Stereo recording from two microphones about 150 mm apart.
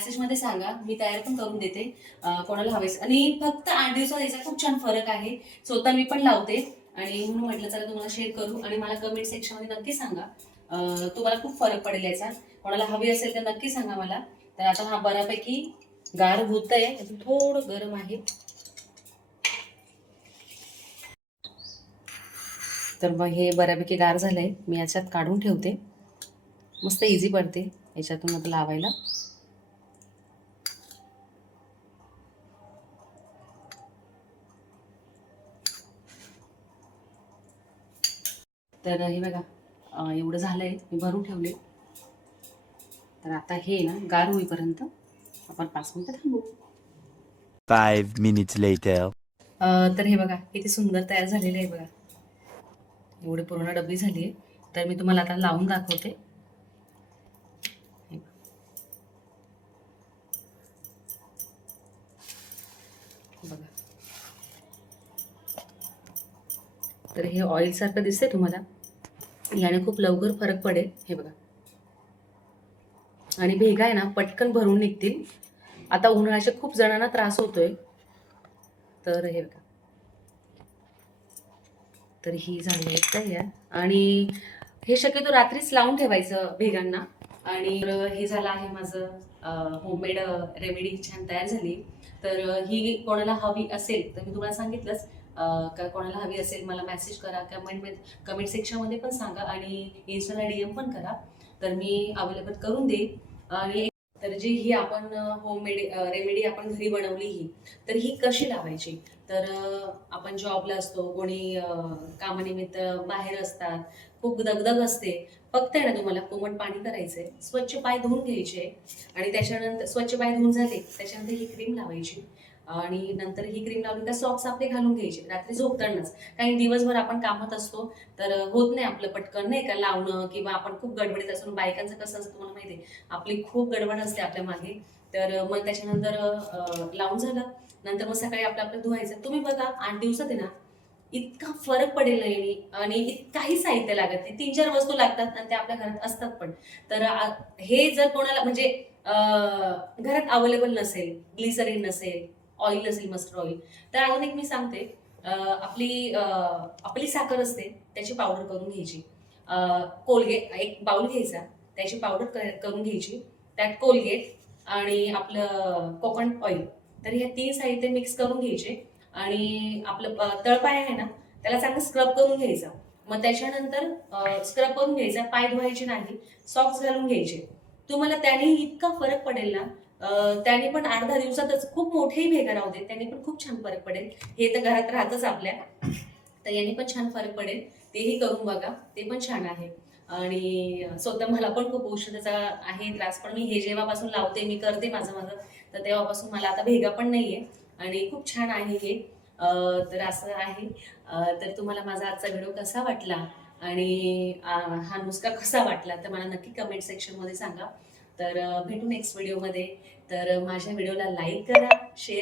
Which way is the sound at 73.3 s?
15° left (ahead or behind).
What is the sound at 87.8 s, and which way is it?
A woman's voice, centre (ahead or behind).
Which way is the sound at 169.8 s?
Centre (ahead or behind).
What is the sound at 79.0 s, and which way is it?
Cutlery, 20° left (ahead or behind).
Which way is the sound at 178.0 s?
Centre (ahead or behind).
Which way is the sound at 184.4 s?
5° left (ahead or behind).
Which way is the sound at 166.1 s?
Centre (ahead or behind).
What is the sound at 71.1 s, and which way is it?
A woman's voice, 15° left (ahead or behind).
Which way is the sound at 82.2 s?
20° left (ahead or behind).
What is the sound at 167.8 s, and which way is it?
A woman's voice, centre (ahead or behind).